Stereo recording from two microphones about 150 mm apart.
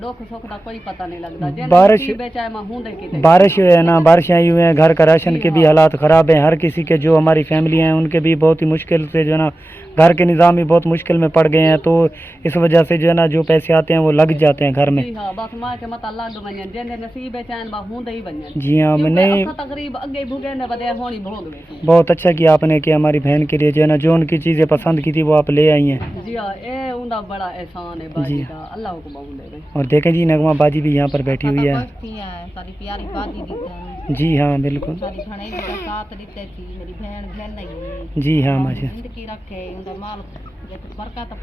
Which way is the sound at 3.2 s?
15° left (ahead or behind).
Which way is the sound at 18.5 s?
15° left (ahead or behind).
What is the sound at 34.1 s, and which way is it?
Speech, 15° left (ahead or behind).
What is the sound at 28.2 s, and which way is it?
Speech, 15° left (ahead or behind).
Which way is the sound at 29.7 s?
15° left (ahead or behind).